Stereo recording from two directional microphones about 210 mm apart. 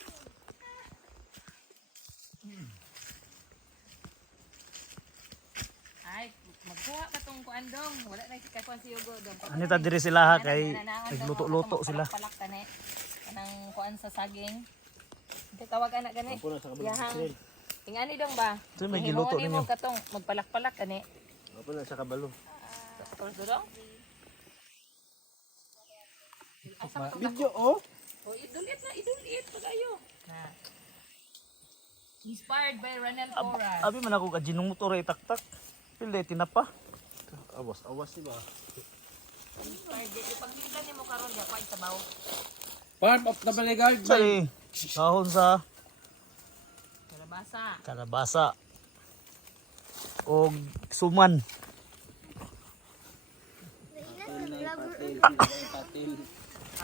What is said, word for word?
Ay, magkuha ka tong kuan dong. Wala na kikakon si Hugo dong. Ano ta diri sila ha kay nagluto-luto sila. Palak tani. Kanang kuan sa saging. Ito tawag anak gani. Yahang. Ingani dong ba? So may giluto ninyo. Katong magpalak-palak ani. Apo na sa kabalo. Torso dong. Video oh. Oh, idulit na, idulit pagayo. Ha. Inspired by Ronel Cora. Abi man ako ka ginong motor ay taktak. Pili tinapa. Awas, awas di ba? Inspired di paglingan nimo karon ga kwai sabaw. Part of the Baligard. Say, kahon sa kalabasa. Kalabasa. Og suman.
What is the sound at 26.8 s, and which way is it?
Speech, 25° right (ahead or behind).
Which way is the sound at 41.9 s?
25° right (ahead or behind).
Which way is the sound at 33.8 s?
5° left (ahead or behind).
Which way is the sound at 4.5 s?
40° right (ahead or behind).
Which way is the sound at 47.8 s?
Centre (ahead or behind).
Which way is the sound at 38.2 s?
25° right (ahead or behind).